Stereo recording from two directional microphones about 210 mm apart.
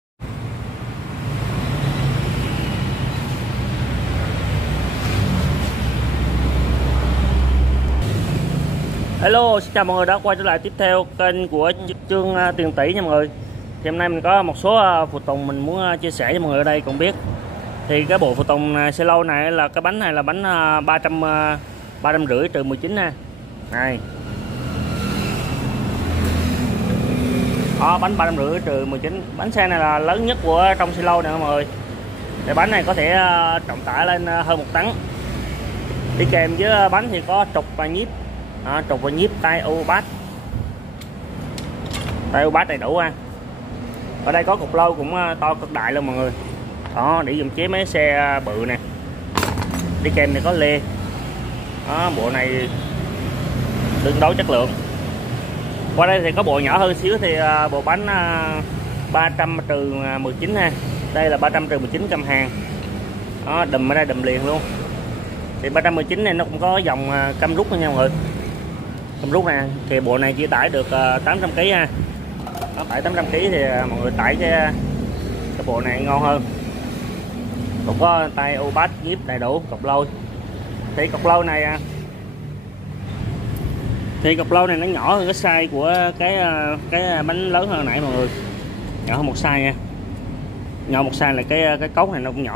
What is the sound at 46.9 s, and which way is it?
Speech, 15° right (ahead or behind).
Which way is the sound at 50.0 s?
10° right (ahead or behind).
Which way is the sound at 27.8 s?
10° right (ahead or behind).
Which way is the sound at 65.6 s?
10° right (ahead or behind).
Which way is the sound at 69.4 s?
20° right (ahead or behind).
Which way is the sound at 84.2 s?
25° left (ahead or behind).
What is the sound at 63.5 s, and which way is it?
Speech, 10° right (ahead or behind).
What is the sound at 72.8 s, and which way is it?
Speech, 20° right (ahead or behind).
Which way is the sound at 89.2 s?
25° left (ahead or behind).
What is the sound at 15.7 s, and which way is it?
Speech, 25° right (ahead or behind).